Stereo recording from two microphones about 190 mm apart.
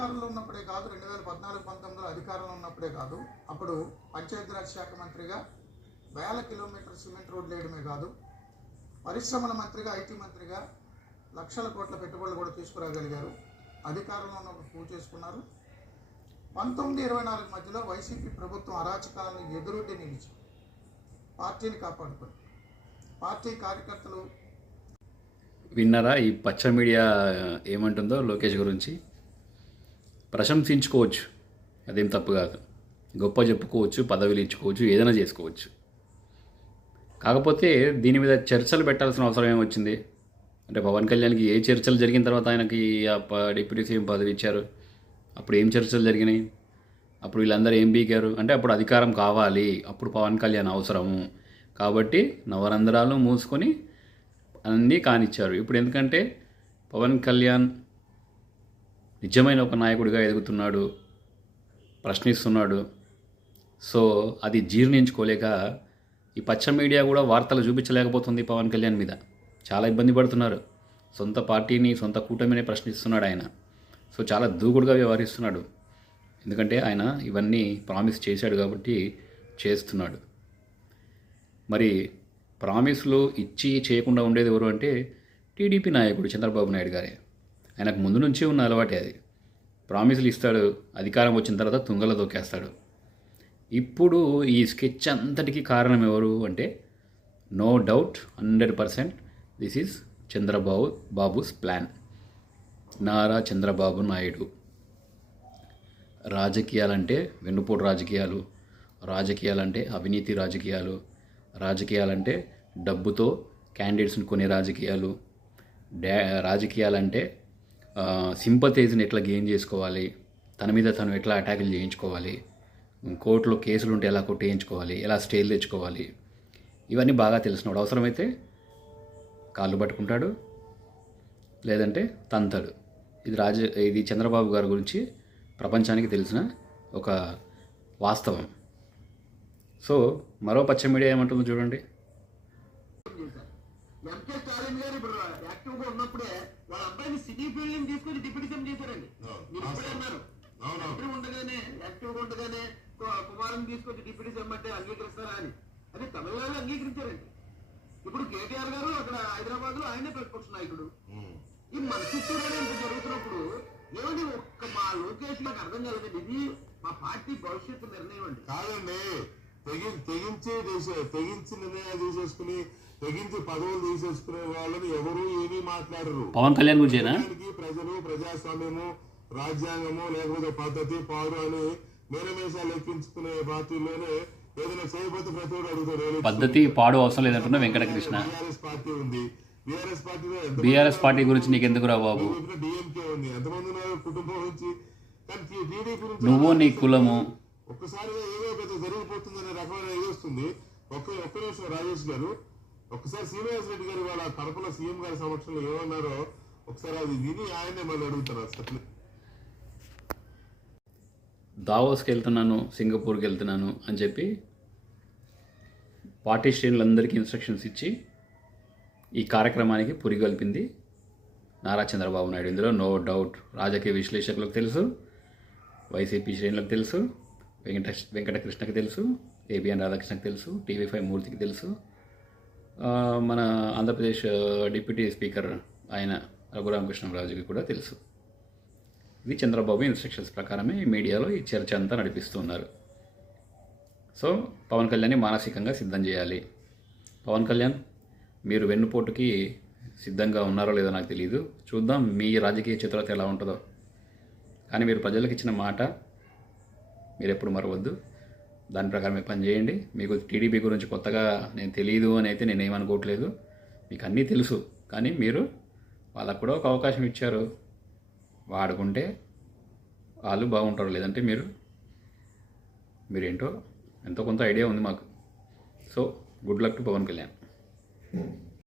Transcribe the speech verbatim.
అధికారంలో ఉన్నప్పుడే కాదు, రెండు వేల పద్నాలుగు పంతొమ్మిదిలో అధికారంలో ఉన్నప్పుడే కాదు, అప్పుడు పంచాయతీరాజ్ శాఖ మంత్రిగా వేల కిలోమీటర్ సిమెంట్ రోడ్లు వేయడమే కాదు, పరిశ్రమల మంత్రిగా, ఐటీ మంత్రిగా లక్షల కోట్ల పెట్టుబడులు కూడా తీసుకురాగలిగారు. అధికారంలో ఉన్నప్పుడు పూర్తి చేసుకున్నారు. పంతొమ్మిది ఇరవై నాలుగు మధ్యలో వైసీపీ ప్రభుత్వం అరాచకాలను ఎదురుడ్డి నిలిచి పార్టీని కాపాడుకొని పార్టీ కార్యకర్తలు. విన్నారా ఈ పచ్చ మీడియా ఏమంటుందో లోకేష్ గురించి? ప్రశంసించుకోవచ్చు, అదేం తప్పు కాదు, గొప్ప చెప్పుకోవచ్చు, పదవులు ఇచ్చుకోవచ్చు, ఏదైనా చేసుకోవచ్చు. కాకపోతే దీని మీద చర్చలు పెట్టాల్సిన అవసరం ఏమొచ్చింది అంటే, పవన్ కళ్యాణ్కి ఏ చర్చలు జరిగిన తర్వాత ఆయనకి డిప్యూటీ సీఎం పదవి ఇచ్చారు? అప్పుడు ఏం చర్చలు జరిగినాయి? అప్పుడు వీళ్ళందరూ ఏం బీకారు అంటే, అప్పుడు అధికారం కావాలి, అప్పుడు పవన్ కళ్యాణ్ అవసరము కాబట్టి నవరంధ్రాలు మూసుకొని అన్నీ కానిచ్చారు. ఇప్పుడు ఎందుకంటే పవన్ కళ్యాణ్ నిజమైన ఒక నాయకుడిగా ఎదుగుతున్నాడు, ప్రశ్నిస్తున్నాడు. సో అది జీర్ణించుకోలేక ఈ పచ్చ మీడియా కూడా వార్తలు చూపించలేకపోతుంది పవన్ కళ్యాణ్ మీద. చాలా ఇబ్బంది పడుతున్నారు. సొంత పార్టీని, సొంత కూటమిని ప్రశ్నిస్తున్నాడు ఆయన. సో చాలా దూకుడుగా వ్యవహరిస్తున్నాడు. ఎందుకంటే ఆయన ఇవన్నీ ప్రామిస్ చేశాడు కాబట్టి చేస్తున్నాడు. మరి ప్రామిస్లు ఇచ్చి చేయకుండా ఉండేది ఎవరు అంటే టీడీపీ నాయకుడు చంద్రబాబు నాయుడు గారే. ఆయనకు ముందు నుంచే ఉన్న అలవాటే అది. ప్రామిస్లు ఇస్తాడు, అధికారం వచ్చిన తర్వాత తుంగలో తొక్కేస్తాడు. ఇప్పుడు ఈ స్కెచ్ అంతటికీ కారణం ఎవరు అంటే, no doubt, hundred percent this is Chandrababu Babu's plan. Nara Chandrababu Naidu. రాజకీయాలంటే వెన్నుపోటు రాజకీయాలు, రాజకీయాలంటే అవినీతి రాజకీయాలు, రాజకీయాలంటే డబ్బుతో క్యాండిడేట్స్ని కొనే రాజకీయాలు, డా రాజకీయాలంటే సింపథైజ్ని ఎట్లా గెయిన్ చేసుకోవాలి, తన మీద తను ఎట్లా అటాకులు చేయించుకోవాలి, కోర్టులో కేసులు ఉంటే ఎలా కొట్టేయించుకోవాలి, ఎలా స్టేలు తెచ్చుకోవాలి, ఇవన్నీ బాగా తెలిసినవాడు. అవసరమైతే కాళ్ళు పట్టుకుంటాడు, లేదంటే తంతాడు. ఇది రాజ ఇది చంద్రబాబు గారి గురించి ప్రపంచానికి తెలిసిన ఒక వాస్తవం. సో మరో పచ్చ మీడియా ఏమంటుందో చూడండి. ఎంకే స్టాలిన్ గారు ఇప్పుడు యాక్టివ్గా ఉన్నప్పుడే వాళ్ళ అబ్బాయిని సిటీ ఫీల్డ్ తీసుకొని డిప్యూటీ సీఎం చేశారండి. మీరు ఇప్పుడే అన్నారు, మంత్రి ఉండగానే యాక్టివ్గా ఉండగానే కుమారుని తీసుకొచ్చి డిప్యూటీ సీఎం అంటే అంగీకరిస్తారా అని. అది తమిళనాడులో అంగీకరించారండి. ఇప్పుడు కేటీఆర్ గారు అక్కడ హైదరాబాద్ లో ఆయనే ప్రతిపక్ష నాయకుడు. ఈ మన చిత్తూరులో ఇంత జరుగుతున్నప్పుడు ఏమండి ఒక్క మా లోకేష్ నాకు అర్థం కాలేదండి. ఇది మా పార్టీ భవిష్యత్తు నిర్ణయం అండి. కాదండి, తెగి తెగించి తెగించి నిర్ణయాలు తీసేసుకుని తెగించి పదవులు తీసేసుకునే వాళ్ళని ఎవరు ఏమీ మాట్లాడరు. పవన్ కళ్యాణ్ గురించి ప్రజలు, ప్రజాస్వామ్యము, రాజ్యాంగము, లేకపోతే పద్ధతి, పాడు అని మేనమేషాలు ఎక్కించుకునే పార్టీలోనే ఏదైనా చేయబోతే ప్రతి ఒక్కరు అడుగుతారు. పద్ధతి, పాడు అవసరం లేదంటున్నా వెంకటకృష్ణ. బీఆర్ఎస్ పార్టీ ఉంది, బీఆర్ఎస్ పార్టీ బీఆర్ఎస్ పార్టీ గురించి నీకు ఎందుకు రా బాబు? డిఎంకే ఉంది, ఎంతమంది ఉన్నారు కుటుంబం నుంచి. కానీ టీడీపీ గురించి నువ్వు నీ కులము ఒక్కసారిగా ఏదో పెద్ద జరిగిపోతుందనే రకమైన ఇది వస్తుంది. ఒక్క ఒక్క నిమిషం రాజేష్ గారు, ఒక్కసారి శ్రీనివాస్ రెడ్డి గారు వాళ్ళ కడపలో సీఎం గారి సమక్షంలో ఏమన్నారో ఒకసారి అది విని ఆయనే మళ్ళీ అడుగుతారు. అసలు దావోస్కి వెళ్తున్నాను, సింగపూర్కి వెళ్తున్నాను అని చెప్పి పార్టీ శ్రేణులందరికీ ఇన్స్ట్రక్షన్స్ ఇచ్చి ఈ కార్యక్రమానికి పురిగొల్పింది నారా చంద్రబాబు నాయుడు. ఇందులో నో డౌట్. రాజకీయ విశ్లేషకులకు తెలుసు, వైసీపీ శ్రేణులకు తెలుసు, వెంకట వెంకటకృష్ణకి తెలుసు, ఏబిఎన్ రాధాకృష్ణకి తెలుసు, టీవీ ఫైవ్ మూర్తికి తెలుసు, మన ఆంధ్రప్రదేశ్ డిప్యూటీ స్పీకర్ ఆయన రఘురామకృష్ణరాజుకి కూడా తెలుసు. ఇది చంద్రబాబు ఇన్స్ట్రక్షన్స్ ప్రకారమే ఈ మీడియాలో ఈ చర్చ అంతా నడిపిస్తున్నారు. సో పవన్ కళ్యాణ్ని మానసికంగా సిద్ధం చేయాలి. పవన్ కళ్యాణ్, మీరు వెన్నుపోటుకి సిద్ధంగా ఉన్నారో లేదో నాకు తెలియదు. చూద్దాం మీ రాజకీయ చిత్రత ఎలా ఉంటుందో. కానీ మీరు ప్రజలకు ఇచ్చిన మాట మీరు ఎప్పుడు మరవద్దు. దాని ప్రకారమే పని చేయండి. మీకు టీడీపీ గురించి కొత్తగా నేను తెలియదు అని అయితే నేను ఏమనుకోవట్లేదు. మీకు అన్నీ తెలుసు. కానీ మీరు వాళ్ళకు కూడా ఒక అవకాశం ఇచ్చారు, వాడుకుంటే వాళ్ళు బాగుంటారు. లేదంటే మీరు మీరేంటో ఎంతో కొంత ఐడియా ఉంది మాకు. So good luck to Pawan Kalyan.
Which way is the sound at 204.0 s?
5° left (ahead or behind).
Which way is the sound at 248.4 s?
5° left (ahead or behind).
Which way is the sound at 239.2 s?
5° left (ahead or behind).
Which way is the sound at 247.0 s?
5° left (ahead or behind).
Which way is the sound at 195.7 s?
5° left (ahead or behind).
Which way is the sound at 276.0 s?
5° left (ahead or behind).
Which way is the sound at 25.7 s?
10° left (ahead or behind).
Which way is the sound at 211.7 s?
Centre (ahead or behind).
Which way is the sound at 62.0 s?
5° left (ahead or behind).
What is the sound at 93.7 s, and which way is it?
Speech, centre (ahead or behind).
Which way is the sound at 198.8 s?
5° left (ahead or behind).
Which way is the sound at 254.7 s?
5° left (ahead or behind).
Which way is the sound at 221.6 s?
5° left (ahead or behind).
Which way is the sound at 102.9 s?
Centre (ahead or behind).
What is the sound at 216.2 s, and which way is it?
Speech, 5° left (ahead or behind).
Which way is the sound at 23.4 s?
20° right (ahead or behind).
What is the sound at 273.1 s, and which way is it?
Speech, 5° left (ahead or behind).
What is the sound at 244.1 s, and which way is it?
Mantra, 5° left (ahead or behind).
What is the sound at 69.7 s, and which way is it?
Speech, centre (ahead or behind).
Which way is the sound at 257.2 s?
5° left (ahead or behind).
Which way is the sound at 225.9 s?
5° left (ahead or behind).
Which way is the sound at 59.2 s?
5° left (ahead or behind).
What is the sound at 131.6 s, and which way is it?
Speech, centre (ahead or behind).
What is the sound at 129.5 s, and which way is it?
Speech, centre (ahead or behind).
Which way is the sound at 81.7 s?
Centre (ahead or behind).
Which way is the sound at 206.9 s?
5° left (ahead or behind).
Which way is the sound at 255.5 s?
5° left (ahead or behind).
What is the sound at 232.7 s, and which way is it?
Mantra, 5° left (ahead or behind).